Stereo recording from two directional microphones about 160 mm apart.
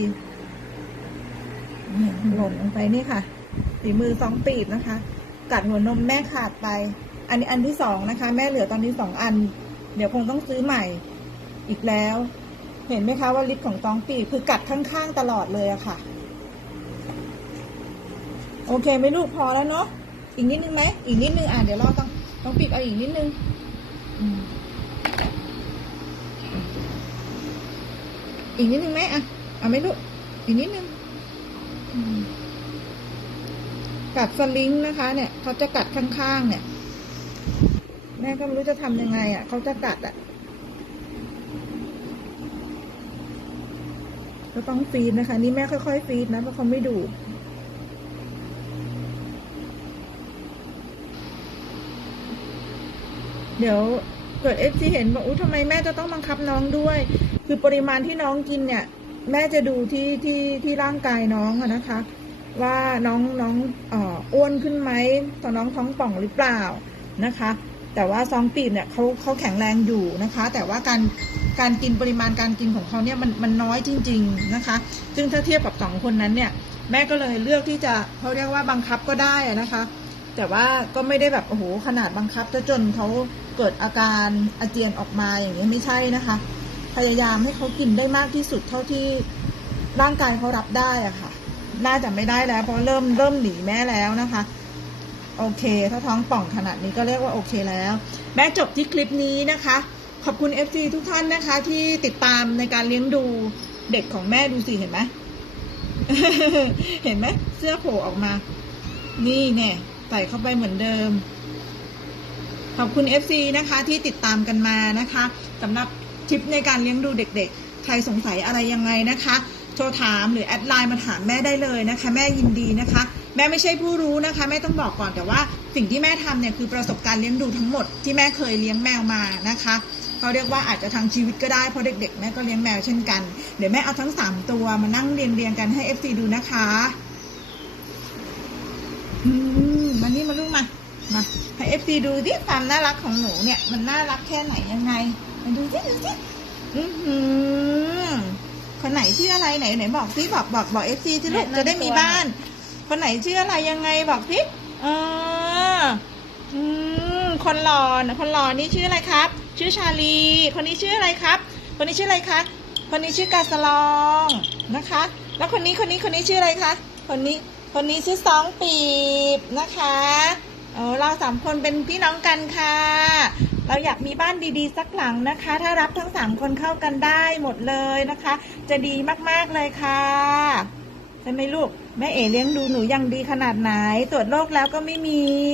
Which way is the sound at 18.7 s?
20° right (ahead or behind).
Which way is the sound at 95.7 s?
20° right (ahead or behind).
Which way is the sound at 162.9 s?
15° right (ahead or behind).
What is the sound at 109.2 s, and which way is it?
Speech, 30° right (ahead or behind).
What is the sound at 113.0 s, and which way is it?
A woman's voice, 30° right (ahead or behind).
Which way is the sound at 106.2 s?
30° right (ahead or behind).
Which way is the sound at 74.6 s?
15° right (ahead or behind).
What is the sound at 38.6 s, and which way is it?
Speech, 25° right (ahead or behind).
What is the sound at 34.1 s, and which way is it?
Speech, 20° right (ahead or behind).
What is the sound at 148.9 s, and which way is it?
A woman's voice, 10° right (ahead or behind).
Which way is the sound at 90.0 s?
25° right (ahead or behind).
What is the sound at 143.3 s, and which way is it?
Speech, 25° right (ahead or behind).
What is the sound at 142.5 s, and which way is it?
A woman's voice, 5° right (ahead or behind).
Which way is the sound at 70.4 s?
25° right (ahead or behind).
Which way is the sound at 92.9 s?
10° right (ahead or behind).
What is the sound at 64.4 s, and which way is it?
A woman's voice, 20° right (ahead or behind).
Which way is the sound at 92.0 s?
15° right (ahead or behind).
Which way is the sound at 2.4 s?
15° right (ahead or behind).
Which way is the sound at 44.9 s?
20° right (ahead or behind).